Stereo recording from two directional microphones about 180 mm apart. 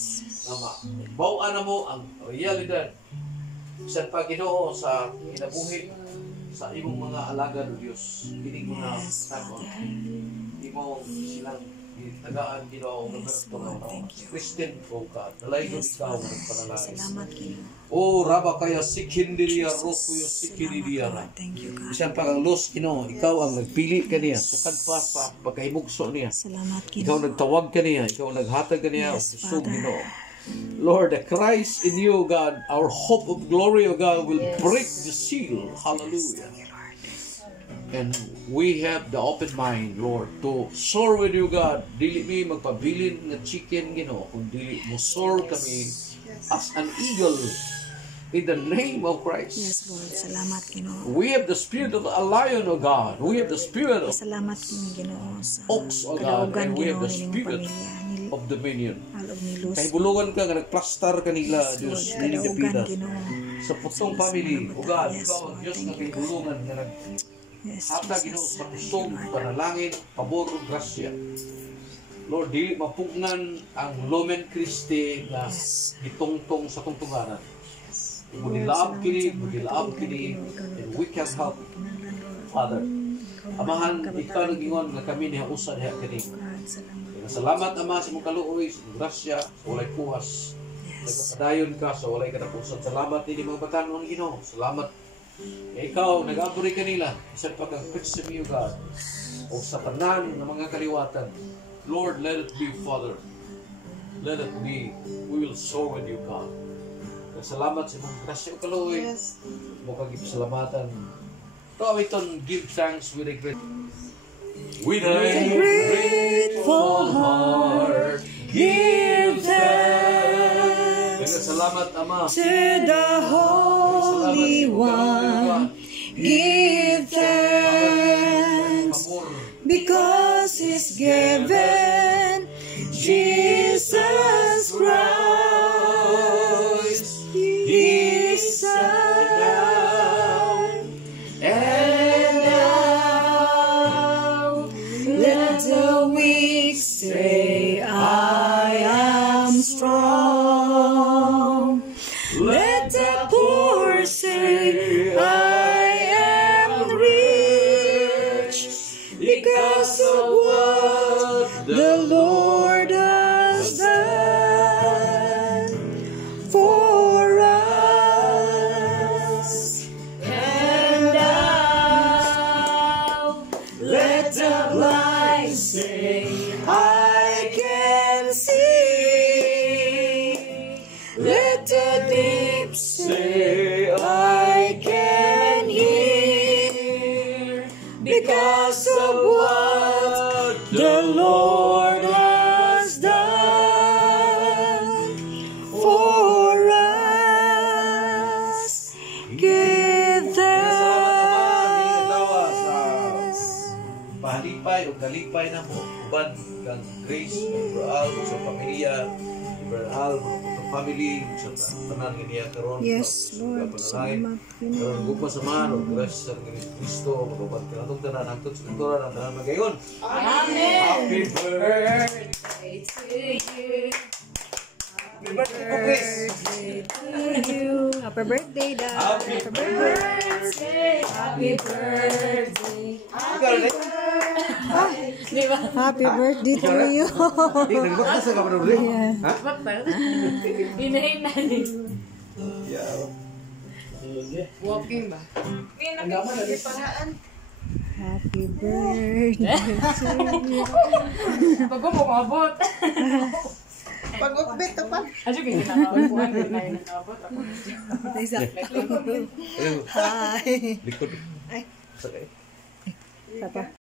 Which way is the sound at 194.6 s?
45° right (ahead or behind).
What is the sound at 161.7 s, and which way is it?
Music, 60° right (ahead or behind).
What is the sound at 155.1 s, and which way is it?
Singing, 25° right (ahead or behind).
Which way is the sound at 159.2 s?
60° right (ahead or behind).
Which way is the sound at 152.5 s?
60° right (ahead or behind).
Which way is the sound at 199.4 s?
25° right (ahead or behind).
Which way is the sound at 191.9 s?
45° right (ahead or behind).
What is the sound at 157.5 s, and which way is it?
Music, 50° right (ahead or behind).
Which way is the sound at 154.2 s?
30° right (ahead or behind).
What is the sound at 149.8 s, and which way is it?
Music, 60° right (ahead or behind).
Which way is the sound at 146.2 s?
50° right (ahead or behind).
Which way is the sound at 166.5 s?
80° right.